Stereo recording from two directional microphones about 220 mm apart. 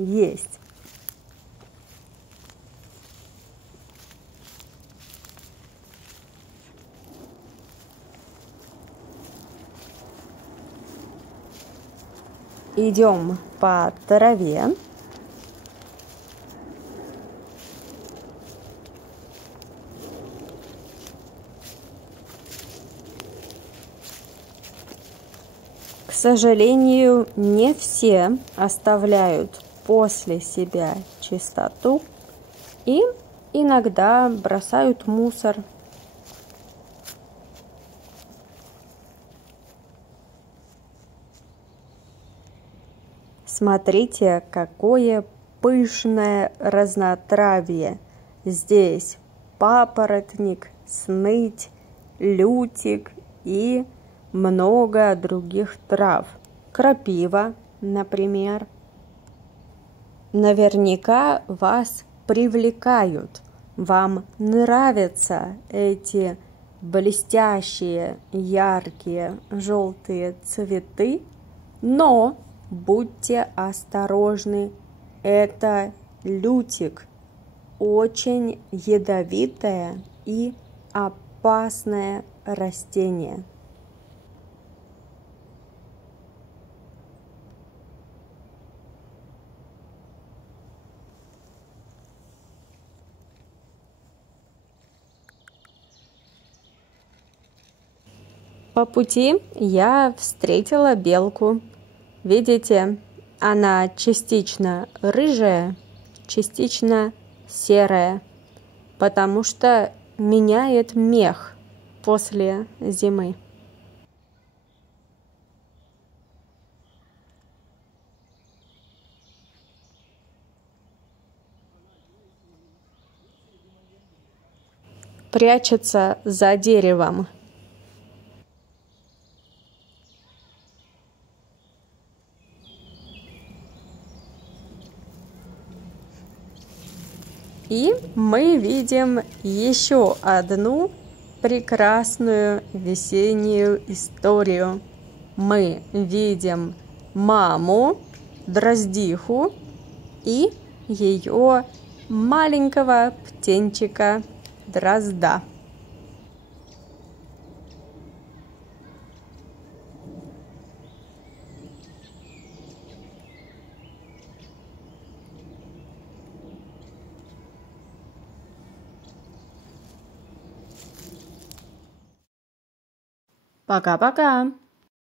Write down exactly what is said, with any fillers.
Есть. Идем по траве. К сожалению, не все оставляют после себя чистоту и иногда бросают мусор. Смотрите, какое пышное разнотравье. Здесь папоротник, сныть, лютик и много других трав. Крапива, например. Наверняка вас привлекают. Вам нравятся эти блестящие, яркие, желтые цветы, но будьте осторожны, это лютик, очень ядовитое и опасное растение. По пути я встретила белку. Видите, она частично рыжая, частично серая, потому что меняет мех после зимы. Прячется за деревом. И мы видим еще одну прекрасную весеннюю историю. Мы видим маму, дроздиху и ее маленького птенчика дрозда. Пока-пока!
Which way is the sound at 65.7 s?
20° right (ahead or behind).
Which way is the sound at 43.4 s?
25° right (ahead or behind).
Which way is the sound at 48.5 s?
20° right (ahead or behind).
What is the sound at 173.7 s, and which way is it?
A woman's voice, 15° right (ahead or behind).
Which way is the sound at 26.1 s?
25° right (ahead or behind).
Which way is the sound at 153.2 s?
15° right (ahead or behind).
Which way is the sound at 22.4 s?
Centre (ahead or behind).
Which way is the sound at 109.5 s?
20° right (ahead or behind).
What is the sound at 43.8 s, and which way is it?
A woman's voice, 25° right (ahead or behind).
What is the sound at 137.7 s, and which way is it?
A woman's voice, 15° right (ahead or behind).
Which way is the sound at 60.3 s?
30° right (ahead or behind).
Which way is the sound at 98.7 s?
30° right (ahead or behind).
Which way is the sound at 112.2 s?
20° right (ahead or behind).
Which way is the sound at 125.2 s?
25° right (ahead or behind).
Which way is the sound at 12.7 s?
25° right (ahead or behind).